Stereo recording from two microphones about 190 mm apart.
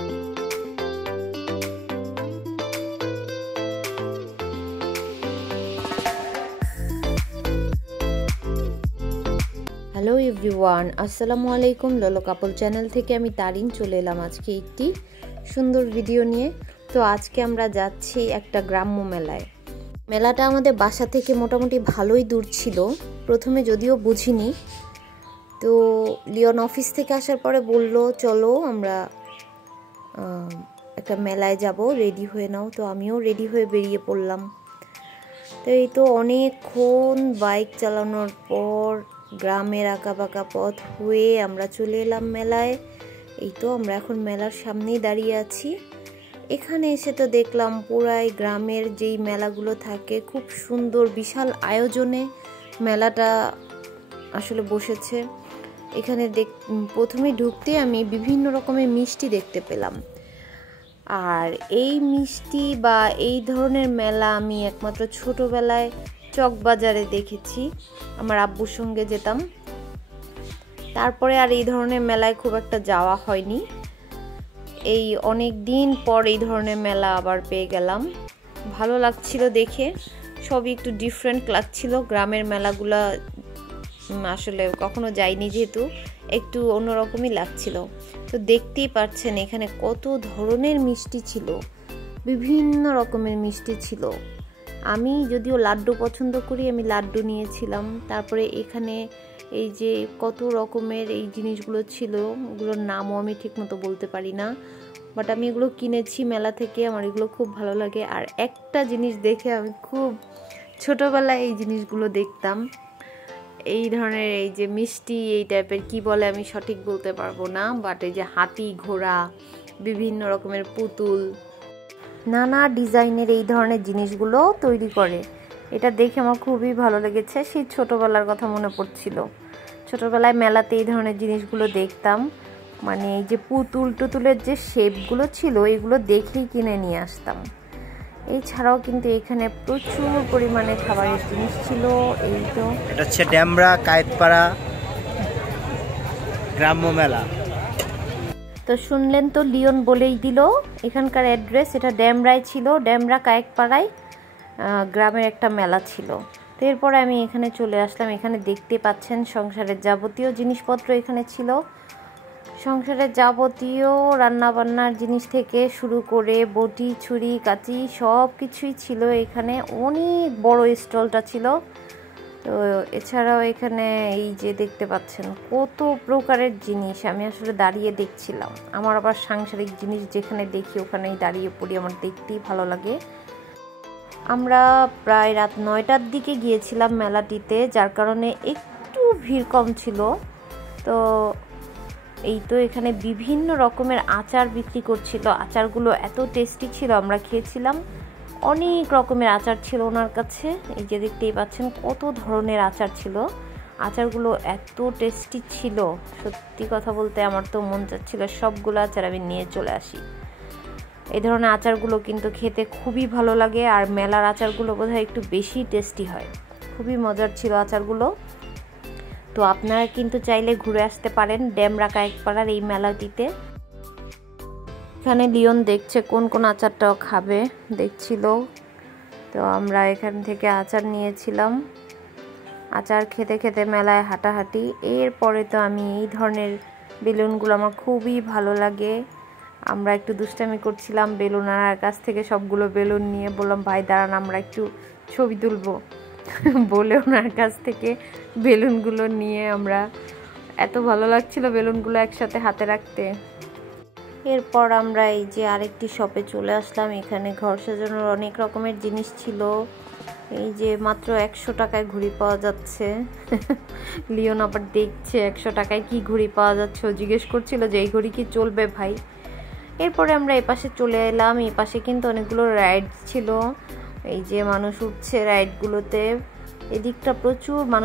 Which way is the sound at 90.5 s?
15° right (ahead or behind).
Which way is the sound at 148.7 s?
20° right (ahead or behind).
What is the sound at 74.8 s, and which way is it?
A woman's voice, 15° right (ahead or behind).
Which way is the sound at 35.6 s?
10° right (ahead or behind).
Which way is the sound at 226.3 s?
25° right (ahead or behind).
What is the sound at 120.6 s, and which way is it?
Speech, centre (ahead or behind).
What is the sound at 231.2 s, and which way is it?
A woman's voice, 20° right (ahead or behind).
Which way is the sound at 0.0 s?
Centre (ahead or behind).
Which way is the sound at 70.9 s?
10° right (ahead or behind).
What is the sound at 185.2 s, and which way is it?
A woman's voice, 10° right (ahead or behind).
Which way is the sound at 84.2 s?
15° right (ahead or behind).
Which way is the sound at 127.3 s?
15° right (ahead or behind).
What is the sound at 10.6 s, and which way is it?
A woman's voice, 25° right (ahead or behind).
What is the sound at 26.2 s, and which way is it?
Speech, 15° right (ahead or behind).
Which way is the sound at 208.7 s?
10° right (ahead or behind).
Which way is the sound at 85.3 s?
Centre (ahead or behind).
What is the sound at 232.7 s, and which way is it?
A woman's voice, 20° right (ahead or behind).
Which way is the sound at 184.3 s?
15° right (ahead or behind).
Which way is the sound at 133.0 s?
15° right (ahead or behind).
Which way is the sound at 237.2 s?
Centre (ahead or behind).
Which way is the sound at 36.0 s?
Centre (ahead or behind).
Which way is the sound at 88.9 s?
15° right (ahead or behind).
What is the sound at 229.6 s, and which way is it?
Speech, centre (ahead or behind).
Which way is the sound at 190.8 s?
15° right (ahead or behind).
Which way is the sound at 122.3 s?
20° right (ahead or behind).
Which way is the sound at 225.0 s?
35° right (ahead or behind).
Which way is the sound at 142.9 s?
Centre (ahead or behind).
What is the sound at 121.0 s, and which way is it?
Speech, 20° right (ahead or behind).